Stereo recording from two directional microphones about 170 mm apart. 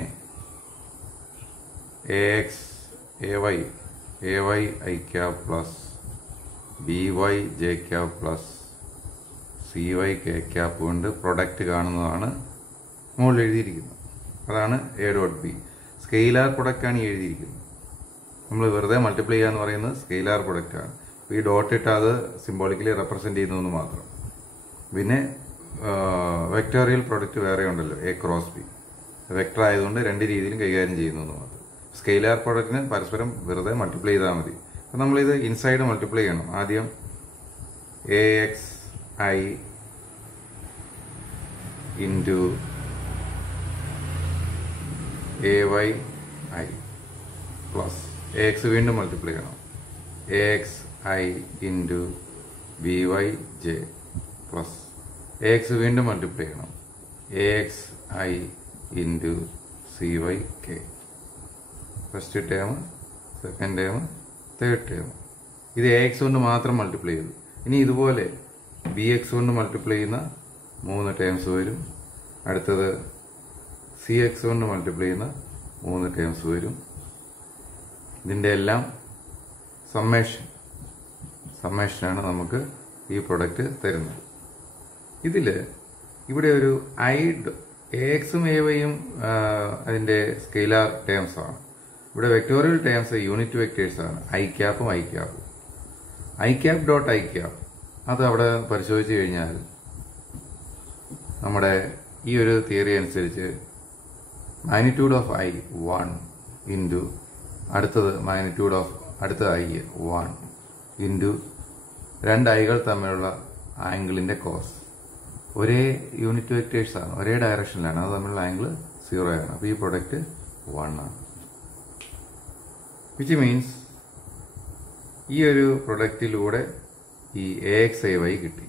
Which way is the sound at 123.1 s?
10° left (ahead or behind).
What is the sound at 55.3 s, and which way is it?
Speech, 5° left (ahead or behind).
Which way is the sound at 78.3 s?
10° left (ahead or behind).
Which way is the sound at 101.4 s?
20° left (ahead or behind).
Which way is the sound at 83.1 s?
Centre (ahead or behind).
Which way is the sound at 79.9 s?
15° left (ahead or behind).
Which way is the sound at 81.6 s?
15° left (ahead or behind).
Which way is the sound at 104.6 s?
20° left (ahead or behind).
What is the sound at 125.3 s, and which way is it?
A man's voice, 5° left (ahead or behind).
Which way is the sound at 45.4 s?
10° left (ahead or behind).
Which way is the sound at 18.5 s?
Centre (ahead or behind).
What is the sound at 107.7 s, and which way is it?
A man's voice, 10° left (ahead or behind).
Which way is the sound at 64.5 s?
Centre (ahead or behind).